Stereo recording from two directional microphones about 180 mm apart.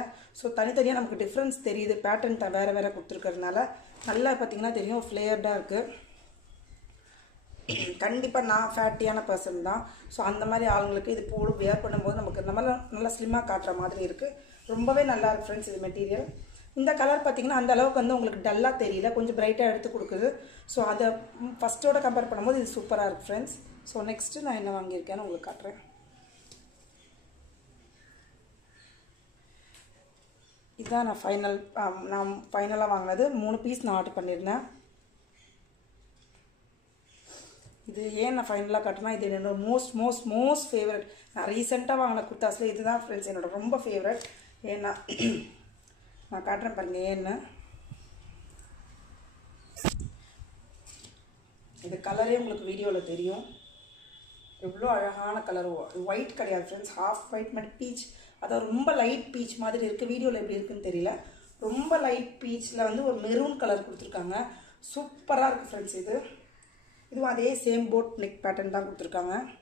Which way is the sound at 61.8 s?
25° left (ahead or behind).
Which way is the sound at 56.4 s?
25° left (ahead or behind).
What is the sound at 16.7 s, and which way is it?
A woman's voice, 30° left (ahead or behind).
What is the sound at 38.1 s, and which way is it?
Speech, 30° left (ahead or behind).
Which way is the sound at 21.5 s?
35° left (ahead or behind).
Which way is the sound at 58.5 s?
30° left (ahead or behind).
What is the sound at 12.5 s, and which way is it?
A woman's voice, 35° left (ahead or behind).